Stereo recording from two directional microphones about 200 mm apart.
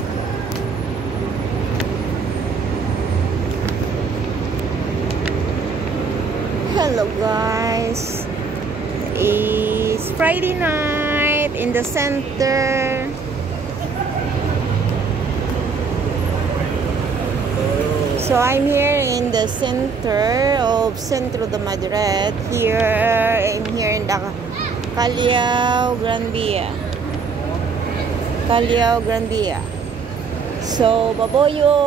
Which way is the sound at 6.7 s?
20° right (ahead or behind).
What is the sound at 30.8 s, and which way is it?
Speech, 20° right (ahead or behind).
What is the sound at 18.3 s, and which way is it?
A woman's voice, 10° right (ahead or behind).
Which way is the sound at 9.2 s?
10° right (ahead or behind).